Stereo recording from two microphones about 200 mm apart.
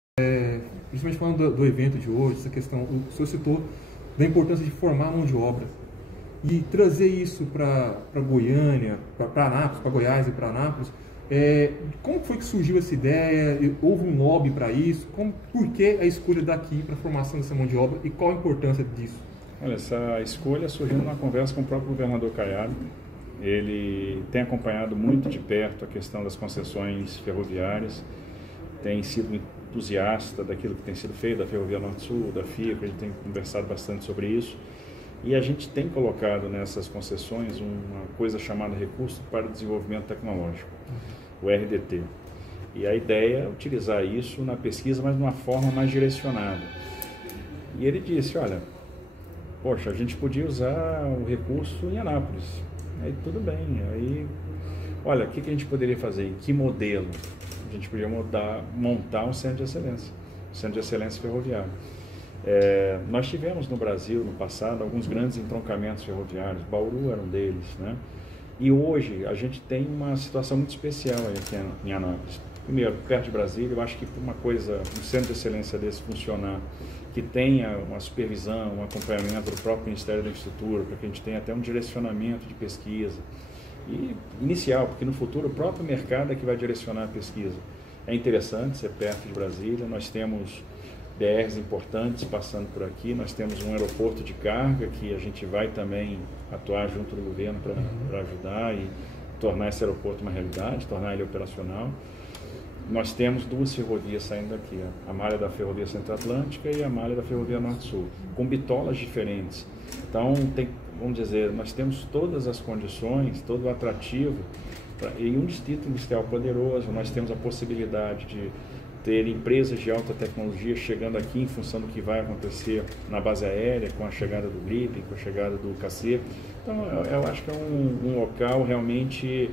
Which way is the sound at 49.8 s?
5° left (ahead or behind).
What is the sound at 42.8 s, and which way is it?
Speech, centre (ahead or behind).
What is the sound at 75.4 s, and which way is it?
A man's voice, centre (ahead or behind).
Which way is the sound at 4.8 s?
50° left (ahead or behind).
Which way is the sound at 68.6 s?
5° left (ahead or behind).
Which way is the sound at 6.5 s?
50° left (ahead or behind).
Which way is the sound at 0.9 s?
50° left (ahead or behind).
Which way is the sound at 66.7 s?
5° left (ahead or behind).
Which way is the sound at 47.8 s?
Centre (ahead or behind).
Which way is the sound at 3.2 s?
50° left (ahead or behind).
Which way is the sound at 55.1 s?
5° left (ahead or behind).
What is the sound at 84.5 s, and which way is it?
Speech, 5° left (ahead or behind).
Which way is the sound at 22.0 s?
5° left (ahead or behind).